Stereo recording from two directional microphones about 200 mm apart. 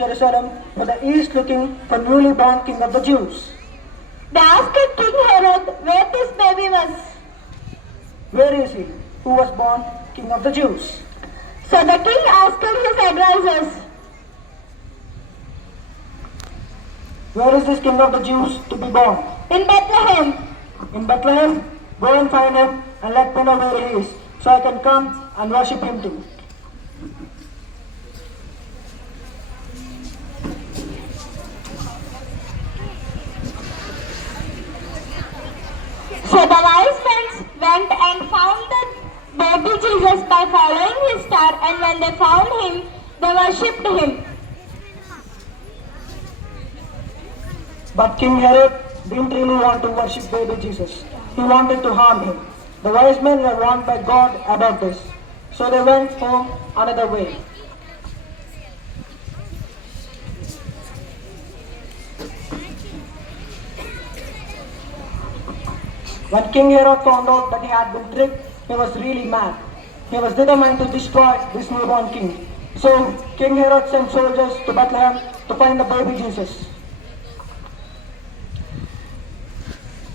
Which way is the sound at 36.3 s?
30° left (ahead or behind).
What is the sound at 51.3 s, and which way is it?
A man's voice, 30° left (ahead or behind).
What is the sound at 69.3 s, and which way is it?
Speech, 30° left (ahead or behind).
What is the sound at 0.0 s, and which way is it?
Speech, 40° left (ahead or behind).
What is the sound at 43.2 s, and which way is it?
A man's voice, 25° left (ahead or behind).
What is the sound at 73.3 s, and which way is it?
Speech, 30° left (ahead or behind).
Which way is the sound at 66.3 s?
30° left (ahead or behind).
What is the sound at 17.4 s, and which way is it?
Speech, 35° left (ahead or behind).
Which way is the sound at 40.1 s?
30° left (ahead or behind).